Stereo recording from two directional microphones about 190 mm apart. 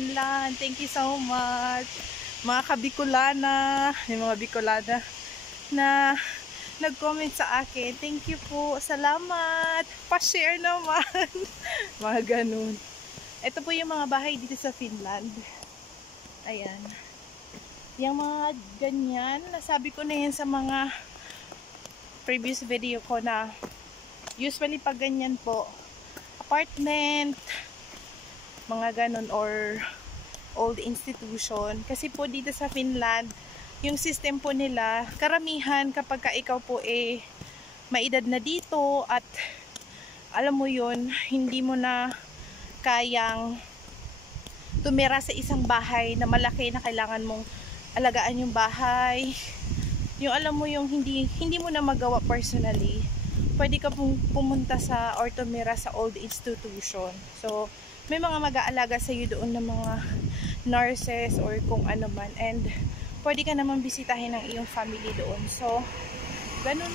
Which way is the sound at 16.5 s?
25° left (ahead or behind).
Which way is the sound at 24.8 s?
15° left (ahead or behind).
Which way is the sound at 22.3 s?
Centre (ahead or behind).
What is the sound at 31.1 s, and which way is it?
Speech, 5° right (ahead or behind).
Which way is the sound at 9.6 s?
Centre (ahead or behind).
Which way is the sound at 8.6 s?
15° left (ahead or behind).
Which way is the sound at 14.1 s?
5° left (ahead or behind).